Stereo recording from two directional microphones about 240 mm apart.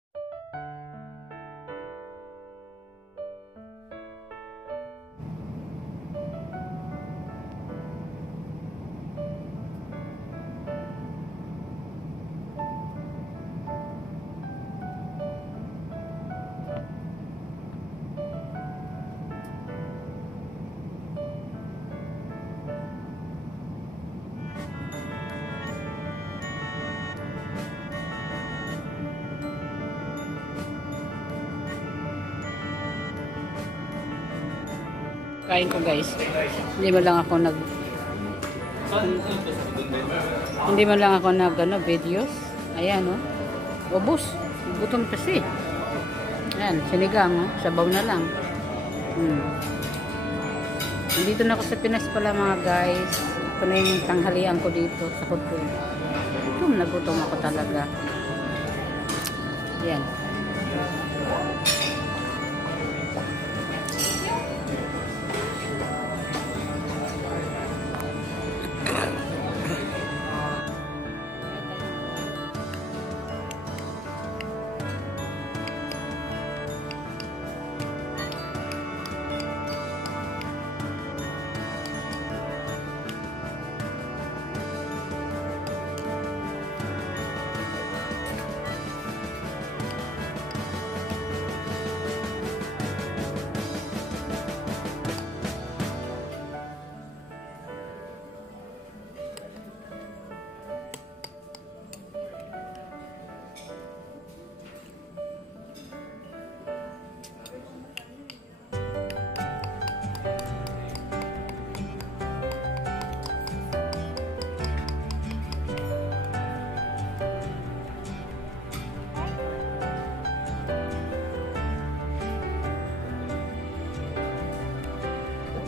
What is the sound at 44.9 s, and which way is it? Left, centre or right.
Speech, centre.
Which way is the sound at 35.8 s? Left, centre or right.
Centre.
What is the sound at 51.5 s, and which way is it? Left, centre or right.
Speech, centre.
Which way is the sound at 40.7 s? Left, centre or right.
Centre.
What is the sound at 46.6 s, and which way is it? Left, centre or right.
Speech, centre.